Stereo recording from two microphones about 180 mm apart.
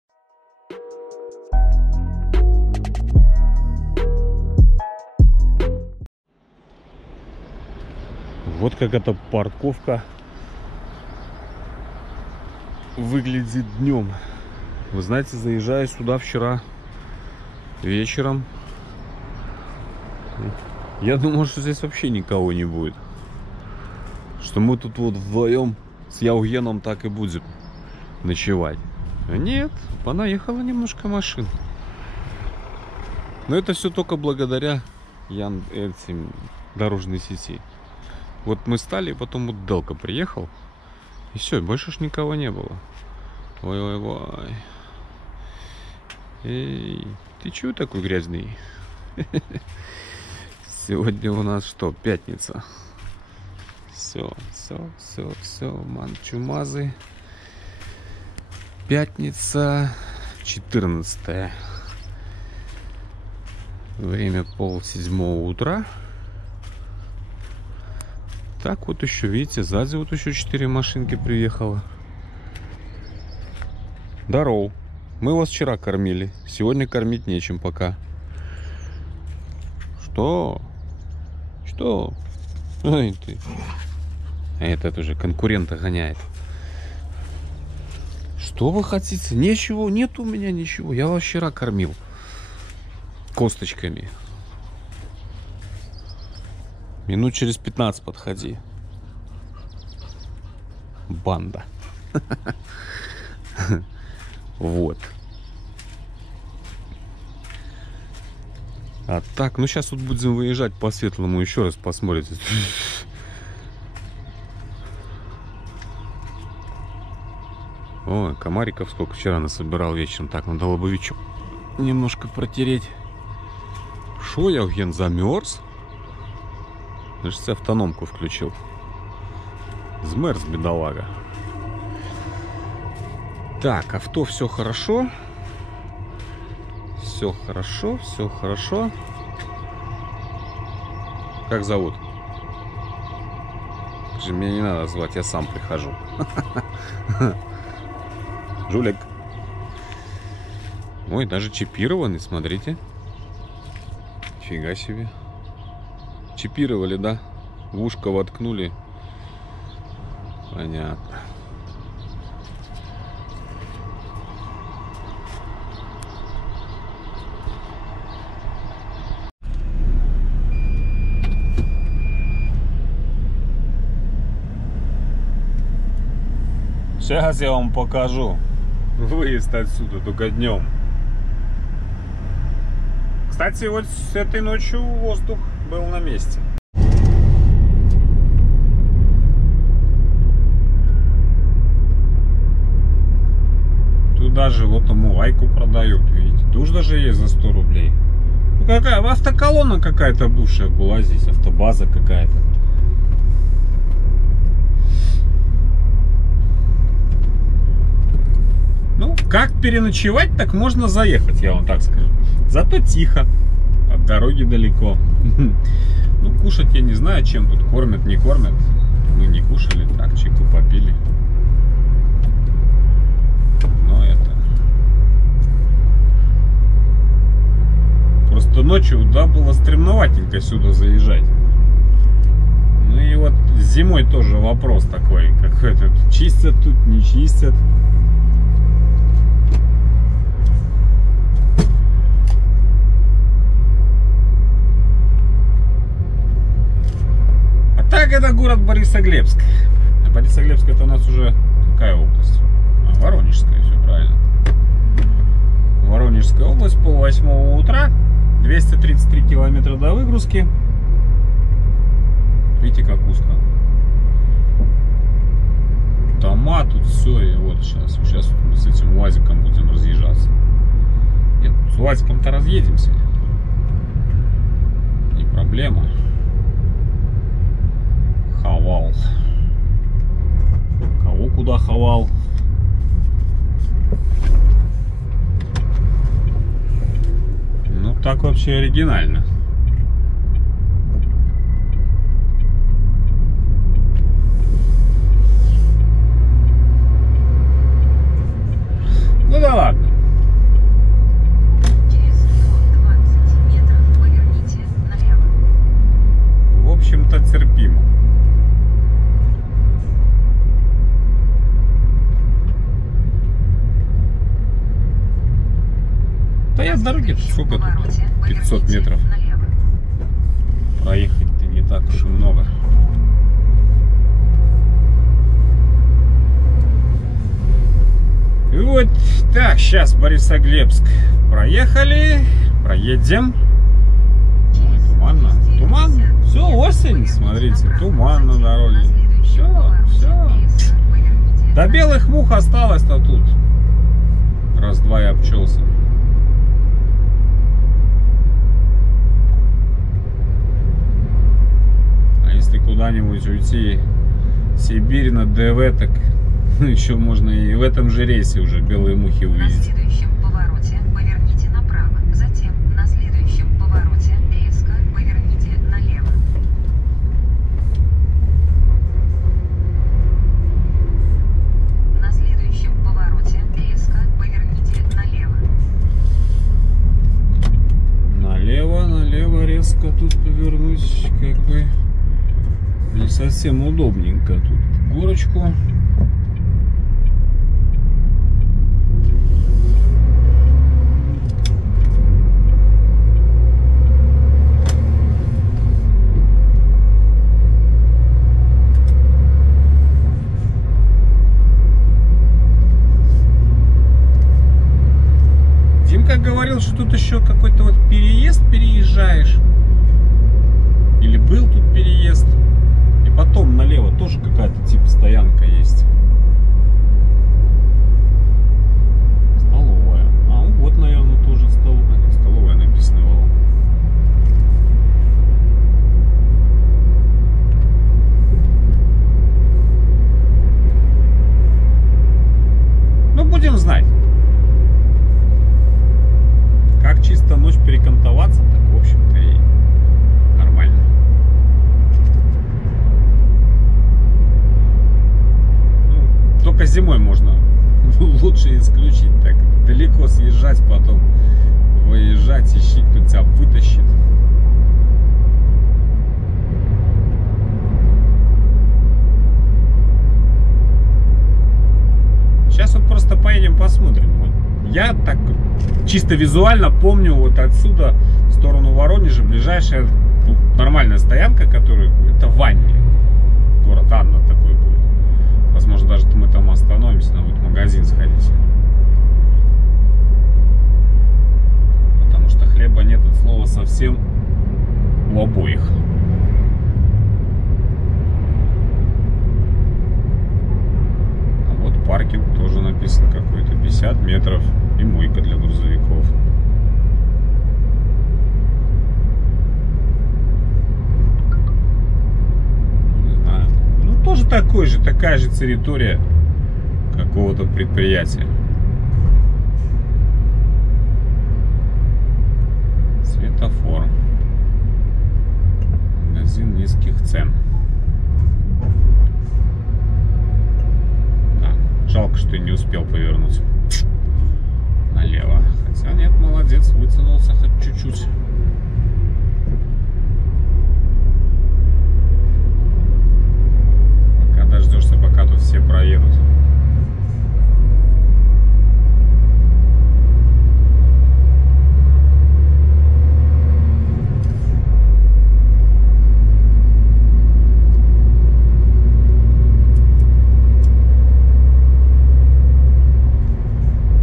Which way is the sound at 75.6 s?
75° right (ahead or behind).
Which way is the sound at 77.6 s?
70° right (ahead or behind).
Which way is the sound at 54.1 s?
5° right (ahead or behind).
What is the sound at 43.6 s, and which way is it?
Speech, 5° right (ahead or behind).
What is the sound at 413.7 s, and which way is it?
Vehicle, centre (ahead or behind).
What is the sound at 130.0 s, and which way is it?
Speech, 5° right (ahead or behind).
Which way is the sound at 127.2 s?
5° right (ahead or behind).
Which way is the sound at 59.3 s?
60° right (ahead or behind).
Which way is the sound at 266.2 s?
Centre (ahead or behind).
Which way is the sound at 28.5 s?
90° right.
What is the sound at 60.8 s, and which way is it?
Speech, 90° right.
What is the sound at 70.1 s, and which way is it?
Speech, 5° right (ahead or behind).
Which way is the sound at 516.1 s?
Centre (ahead or behind).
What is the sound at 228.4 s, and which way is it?
Speech, centre (ahead or behind).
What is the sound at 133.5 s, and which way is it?
Speech, 5° right (ahead or behind).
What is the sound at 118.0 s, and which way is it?
Speech, 5° right (ahead or behind).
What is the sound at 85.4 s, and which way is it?
Speech, 90° right.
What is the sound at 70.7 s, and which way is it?
Speech, 25° right (ahead or behind).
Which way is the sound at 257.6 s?
Centre (ahead or behind).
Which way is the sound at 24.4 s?
25° right (ahead or behind).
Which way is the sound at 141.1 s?
Centre (ahead or behind).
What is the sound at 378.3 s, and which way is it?
Vehicle, centre (ahead or behind).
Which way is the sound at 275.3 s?
Centre (ahead or behind).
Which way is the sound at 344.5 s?
Centre (ahead or behind).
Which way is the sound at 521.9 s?
Centre (ahead or behind).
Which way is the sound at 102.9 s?
90° right.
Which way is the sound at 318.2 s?
Centre (ahead or behind).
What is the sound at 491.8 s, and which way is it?
Vehicle, centre (ahead or behind).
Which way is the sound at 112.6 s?
10° left (ahead or behind).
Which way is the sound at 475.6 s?
Centre (ahead or behind).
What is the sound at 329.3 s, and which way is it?
Speech, centre (ahead or behind).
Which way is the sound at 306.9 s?
Centre (ahead or behind).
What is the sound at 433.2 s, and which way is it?
Vehicle, centre (ahead or behind).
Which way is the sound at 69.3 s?
25° right (ahead or behind).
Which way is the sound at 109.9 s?
10° left (ahead or behind).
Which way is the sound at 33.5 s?
5° right (ahead or behind).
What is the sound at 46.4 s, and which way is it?
Speech, 5° right (ahead or behind).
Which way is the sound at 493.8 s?
Centre (ahead or behind).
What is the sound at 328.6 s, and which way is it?
Vehicle, centre (ahead or behind).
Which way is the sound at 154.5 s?
5° right (ahead or behind).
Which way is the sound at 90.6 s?
80° right.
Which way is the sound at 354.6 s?
Centre (ahead or behind).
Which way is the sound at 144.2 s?
Centre (ahead or behind).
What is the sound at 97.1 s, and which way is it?
Speech, 5° right (ahead or behind).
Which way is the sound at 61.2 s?
70° right (ahead or behind).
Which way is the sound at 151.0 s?
5° right (ahead or behind).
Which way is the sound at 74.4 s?
5° right (ahead or behind).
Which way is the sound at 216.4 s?
Centre (ahead or behind).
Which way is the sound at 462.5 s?
Centre (ahead or behind).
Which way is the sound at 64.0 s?
70° right (ahead or behind).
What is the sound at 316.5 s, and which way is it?
Vehicle, centre (ahead or behind).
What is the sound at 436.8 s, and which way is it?
Vehicle, centre (ahead or behind).